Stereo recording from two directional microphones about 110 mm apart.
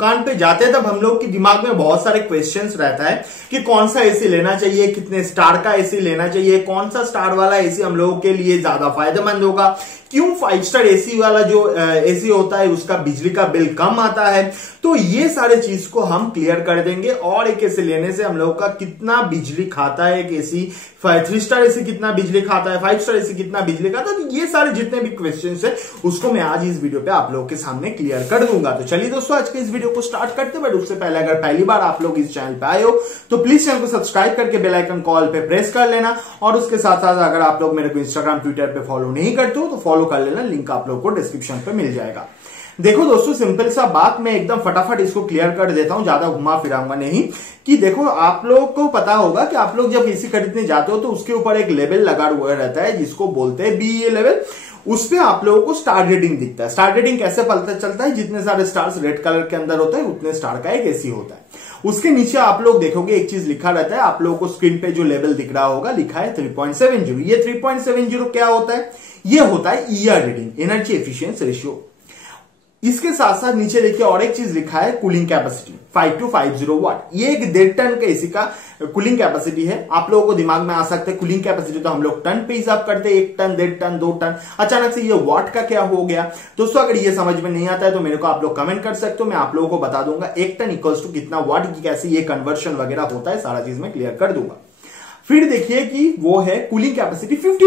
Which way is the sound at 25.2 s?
15° right (ahead or behind).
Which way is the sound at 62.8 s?
15° right (ahead or behind).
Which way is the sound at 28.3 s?
15° right (ahead or behind).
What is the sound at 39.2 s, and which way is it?
Speech, 15° right (ahead or behind).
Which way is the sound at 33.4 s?
15° right (ahead or behind).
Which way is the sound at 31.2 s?
15° right (ahead or behind).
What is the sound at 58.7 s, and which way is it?
A man's voice, 20° right (ahead or behind).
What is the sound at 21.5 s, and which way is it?
Speech, 15° right (ahead or behind).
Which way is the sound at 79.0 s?
15° right (ahead or behind).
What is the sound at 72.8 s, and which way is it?
A man's voice, 15° right (ahead or behind).